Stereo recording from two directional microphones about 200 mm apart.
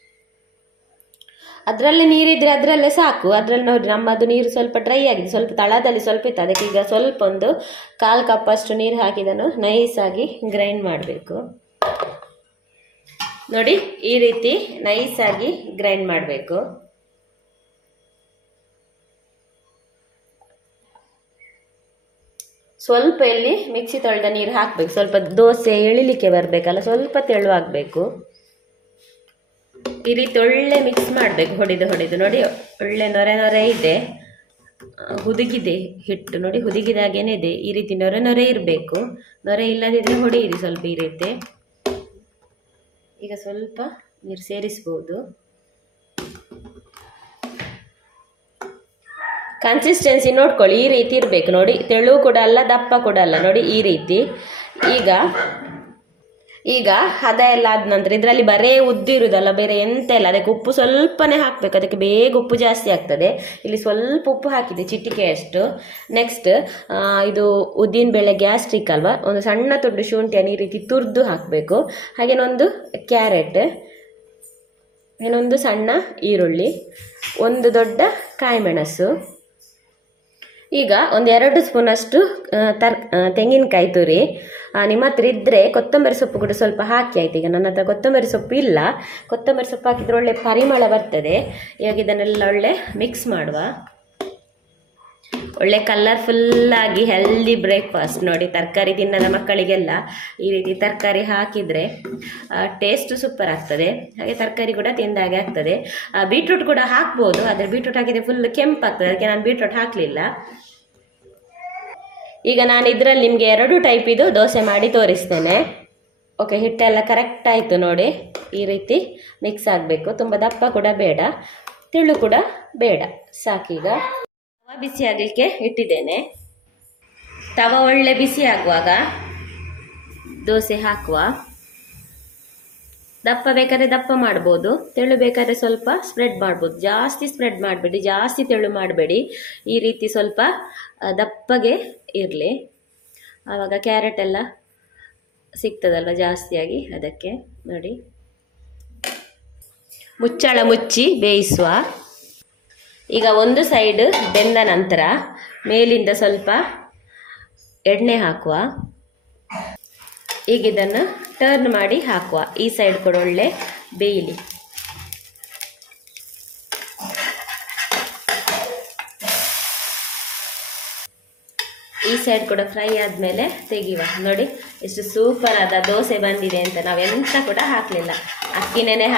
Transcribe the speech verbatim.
ಅದರಲ್ಲಿ ನೀರಿದ್ರೆ ಅದರಲ್ಲೇ ಸಾಕು. ಅದರಲ್ಲಿ ನೋಡಿ ನಮ್ಮದು ನೀರು ಸ್ವಲ್ಪ ಡ್ರೈ ಆಗಿದೆ, ಸ್ವಲ್ಪ ತಳದಲ್ಲಿ ಸ್ವಲ್ಪ ಇತ್ತು. ಅದಕ್ಕೆ ಈಗ ಸ್ವಲ್ಪ ಒಂದು ಕಾಲು ಕಪ್ಪಷ್ಟು ನೀರು ಹಾಕಿದನ್ನು ನೈಸಾಗಿ ಗ್ರೈಂಡ್ ಮಾಡಬೇಕು. ನೋಡಿ ಈ ರೀತಿ ನೈಸಾಗಿ ಗ್ರೈಂಡ್ ಮಾಡಬೇಕು. ಸ್ವಲ್ಪ ಇಲ್ಲಿ ಮಿಕ್ಸಿ ತೊಳೆದ ನೀರು ಹಾಕಬೇಕು. ಸ್ವಲ್ಪ ದೋಸೆ ಎಳಿಲಿಕ್ಕೆ ಬರಬೇಕಲ್ಲ, ಸ್ವಲ್ಪ ತೆಳುವಾಗಬೇಕು. ಈ ರೀತಿ ಒಳ್ಳೆ ಮಿಕ್ಸ್ ಮಾಡಬೇಕು, ಹೊಡೆದು ಹೊಡೆದು. ನೋಡಿ ಒಳ್ಳೆ ನೊರೆ ನೊರೆ ಇದೆ, ಹುದುಗಿದೆ ಹಿಟ್ಟು. ನೋಡಿ ಹುದುಗಿದಾಗೇನೆ ಇದೆ. ಈ ರೀತಿ ನೊರೆ ನೊರೆ ಇರಬೇಕು. ನೊರೆ ಇಲ್ಲದಿದ್ದರೆ ಹೊಡೆಯಿರಿ ಸ್ವಲ್ಪ ಈ ರೀತಿ. ಈಗ ಸ್ವಲ್ಪ ನೀರು ಸೇರಿಸ್ಬೋದು. ಕನ್ಸಿಸ್ಟೆನ್ಸಿ ನೋಡ್ಕೊಳ್ಳಿ, ಈ ರೀತಿ ಇರಬೇಕು. ನೋಡಿ ತೆಳು ಕೂಡ ಅಲ್ಲ, ದಪ್ಪ ಕೂಡ ಅಲ್ಲ. ನೋಡಿ ಈ ರೀತಿ. ಈಗ ಈಗ ಹದ ಎಲ್ಲ ಆದ ನಂತರ ಇದರಲ್ಲಿ ಬರೇ ಉದ್ದಿರುವುದಲ್ಲ, ಬೇರೆ ಎಂತ ಇಲ್ಲ. ಅದಕ್ಕೆ ಉಪ್ಪು ಸ್ವಲ್ಪನೇ ಹಾಕಬೇಕು, ಅದಕ್ಕೆ ಬೇಗ ಉಪ್ಪು ಜಾಸ್ತಿ ಆಗ್ತದೆ. ಇಲ್ಲಿ ಸ್ವಲ್ಪ ಉಪ್ಪು ಹಾಕಿದೆ, ಚಿಟಿಕೆಯಷ್ಟು. ನೆಕ್ಸ್ಟ್ ಇದು ಉದ್ದಿನ ಬೇಳೆ ಗ್ಯಾಸ್ಟ್ರಿಕ್ ಅಲ್ವಾ, ಒಂದು ಸಣ್ಣ ತುಂಡು ಶುಂಠಿಯನ್ನು ಈ ರೀತಿ ತುರಿದು ಹಾಕಬೇಕು. ಹಾಗೇನೊಂದು ಕ್ಯಾರೆಟ್, ಇನ್ನೊಂದು ಸಣ್ಣ ಈರುಳ್ಳಿ, ಒಂದು ದೊಡ್ಡ ಕಾಯಿಮೆಣಸು. ಈಗ ಒಂದು ಎರಡು ಸ್ಪೂನಷ್ಟು ತರ್ ತೆಂಗಿನಕಾಯಿ ತುರಿ. ನಿಮ್ಮ ಹತ್ರ ಇದ್ದರೆ ಕೊತ್ತಂಬರಿ ಸೊಪ್ಪು ಕೂಡ ಸ್ವಲ್ಪ ಹಾಕಿ ಆಯ್ತು. ಈಗ ನನ್ನ ಹತ್ರ ಕೊತ್ತಂಬರಿ ಸೊಪ್ಪು ಇಲ್ಲ. ಕೊತ್ತಂಬರಿ ಸೊಪ್ಪು ಹಾಕಿದರೆ ಒಳ್ಳೆ ಪರಿಮಳ ಬರ್ತದೆ. ಇವಾಗ ಇದನ್ನೆಲ್ಲ ಒಳ್ಳೆ ಮಿಕ್ಸ್ ಮಾಡುವ. ಒಳ್ಳೆ ಕಲರ್ಫುಲ್ಲಾಗಿ ಹೆಲ್ದಿ ಬ್ರೇಕ್ಫಾಸ್ಟ್. ನೋಡಿ ತರಕಾರಿ ತಿನ್ನದ ಮಕ್ಕಳಿಗೆಲ್ಲ ಈ ರೀತಿ ತರಕಾರಿ ಹಾಕಿದರೆ ಟೇಸ್ಟು ಸೂಪರ್ ಆಗ್ತದೆ. ಹಾಗೆ ತರಕಾರಿ ಕೂಡ ತಿಂದಾಗೆ ಆಗ್ತದೆ. ಬೀಟ್ರೂಟ್ ಕೂಡ ಹಾಕ್ಬೋದು, ಆದರೆ ಬೀಟ್ರೂಟ್ ಹಾಕಿದರೆ ಫುಲ್ ಕೆಂಪಾಗ್ತದೆ, ಅದಕ್ಕೆ ನಾನು ಬೀಟ್ರೂಟ್ ಹಾಕಲಿಲ್ಲ. ಈಗ ನಾನು ಇದರಲ್ಲಿ ನಿಮಗೆ ಎರಡು ಟೈಪ್ ಇದು ದೋಸೆ ಮಾಡಿ ತೋರಿಸ್ತೇನೆ. ಓಕೆ, ಹಿಟ್ಟೆಲ್ಲ ಕರೆಕ್ಟ್ ಆಯಿತು. ನೋಡಿ ಈ ರೀತಿ ಮಿಕ್ಸ್ ಆಗಬೇಕು. ತುಂಬ ದಪ್ಪ ಕೂಡ ಬೇಡ, ತೆಳು ಕೂಡ ಬೇಡ, ಸಾಕೀಗ. ತವ ಬಿಸಿ ಆಗಲಿಕ್ಕೆ ಇಟ್ಟಿದ್ದೇನೆ. ತವ ಒಳ್ಳೆ ಬಿಸಿ ಆಗುವಾಗ ದೋಸೆ ಹಾಕುವ. ದಪ್ಪ ಬೇಕಾದ್ರೆ ದಪ್ಪ ಮಾಡ್ಬೋದು, ತೆಳು ಬೇಕಾದ್ರೆ ಸ್ವಲ್ಪ ಸ್ಪ್ರೆಡ್ ಮಾಡ್ಬೋದು. ಜಾಸ್ತಿ ಸ್ಪ್ರೆಡ್ ಮಾಡಬೇಡಿ, ಜಾಸ್ತಿ ತೆಳು ಮಾಡಬೇಡಿ. ಈ ರೀತಿ ಸ್ವಲ್ಪ ದಪ್ಪಗೆ ಇರಲಿ, ಆವಾಗ ಕ್ಯಾರೆಟ್ ಎಲ್ಲ ಸಿಗ್ತದಲ್ವ ಜಾಸ್ತಿಯಾಗಿ, ಅದಕ್ಕೆ. ನೋಡಿ ಮುಚ್ಚಳ ಮುಚ್ಚಿ ಬೇಯಿಸುವ. ಈಗ ಒಂದು ಸೈಡ್ ಬೆಂದ ನಂತರ ಮೇಲಿಂದ ಸ್ವಲ್ಪ ಎಣ್ಣೆ ಹಾಕುವ. ಈಗ ಇದನ್ನು ಟರ್ನ್ ಮಾಡಿ ಹಾಕುವ. ಈ ಸೈಡ್ ಕೂಡ ಒಳ್ಳೆ ಬೇಯಲಿ. ಈ ಸೈಡ್ ಕೂಡ ಫ್ರೈ ಆದಮೇಲೆ ತೆಗಿಯುವ. ನೋಡಿ ಎಷ್ಟು ಸೂಪರ್ ಆದ ದೋಸೆ ಬಂದಿದೆ ಅಂತ. ನಾವು ಎಂತ ಕೂಡ ಹಾಕಲಿಲ್ಲ, ಅಕ್ಕಿ ನೆನೆ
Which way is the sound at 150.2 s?
40° left (ahead or behind).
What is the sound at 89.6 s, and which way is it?
A woman's voice, 5° right (ahead or behind).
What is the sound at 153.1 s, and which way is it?
A woman's voice, 30° left (ahead or behind).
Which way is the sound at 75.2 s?
20° right (ahead or behind).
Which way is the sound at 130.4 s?
45° left (ahead or behind).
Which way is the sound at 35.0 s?
45° right (ahead or behind).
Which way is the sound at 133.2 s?
45° left (ahead or behind).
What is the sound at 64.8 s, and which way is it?
A woman's voice, 30° right (ahead or behind).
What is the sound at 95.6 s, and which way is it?
A woman's voice, 40° right (ahead or behind).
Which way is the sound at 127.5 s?
40° left (ahead or behind).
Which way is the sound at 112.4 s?
25° right (ahead or behind).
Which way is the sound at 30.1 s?
40° right (ahead or behind).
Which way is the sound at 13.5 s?
30° right (ahead or behind).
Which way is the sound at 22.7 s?
15° right (ahead or behind).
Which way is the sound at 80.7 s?
20° right (ahead or behind).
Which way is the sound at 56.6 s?
15° right (ahead or behind).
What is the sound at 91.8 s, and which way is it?
Speech, 40° right (ahead or behind).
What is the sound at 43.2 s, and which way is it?
Speech, 40° right (ahead or behind).